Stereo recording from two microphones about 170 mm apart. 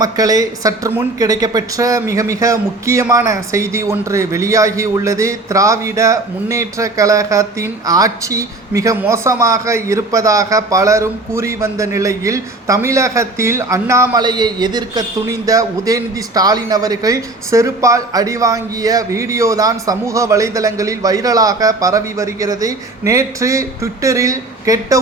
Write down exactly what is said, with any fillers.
மக்களே, சற்று முன் கிடைக்கப்பெற்ற மிக மிக முக்கியமான செய்தி ஒன்று வெளியாகி உள்ளது. திராவிட முன்னேற்ற கழகத்தின் ஆட்சி மிக மோசமாக இருப்பதாக பலரும் கூறி வந்த நிலையில் தமிழகத்தில் அண்ணாமலையை எதிர்க்க துணிந்த உதயநிதி ஸ்டாலின் அவர்கள் செருப்பால் அடிவாங்கிய வீடியோதான் சமூக வலைதளங்களில் வைரலாக பரவி வருகிறது. நேற்று ட்விட்டரில் கெட்ட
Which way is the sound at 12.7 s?
15° right (ahead or behind).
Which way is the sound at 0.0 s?
20° right (ahead or behind).